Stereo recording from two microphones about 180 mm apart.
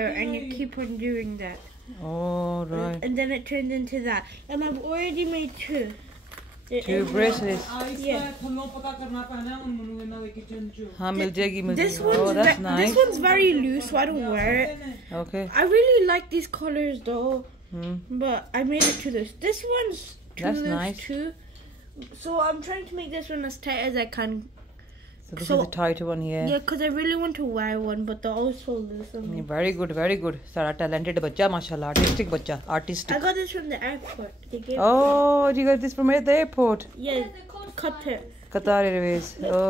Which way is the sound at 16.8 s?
35° right (ahead or behind).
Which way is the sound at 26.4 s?
60° right (ahead or behind).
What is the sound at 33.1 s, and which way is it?
A woman's voice, 55° right (ahead or behind).